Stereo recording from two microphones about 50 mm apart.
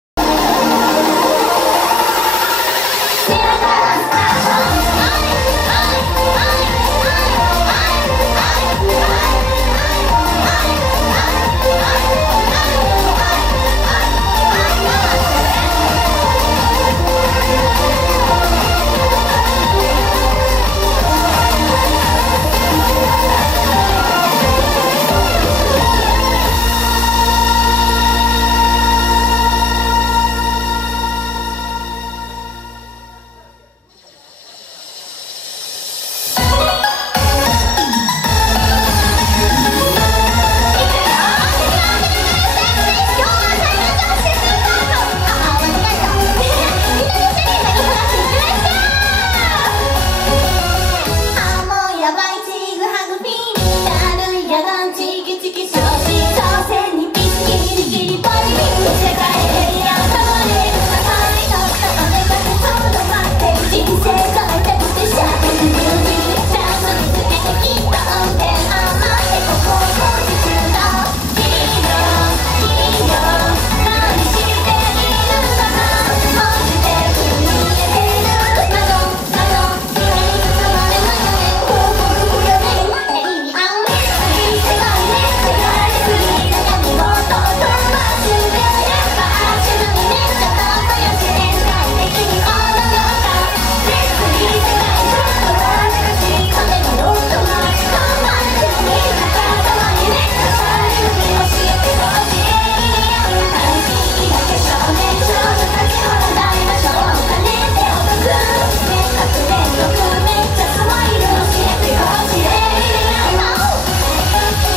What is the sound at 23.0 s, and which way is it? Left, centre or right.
Music, left.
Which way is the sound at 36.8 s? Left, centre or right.
Left.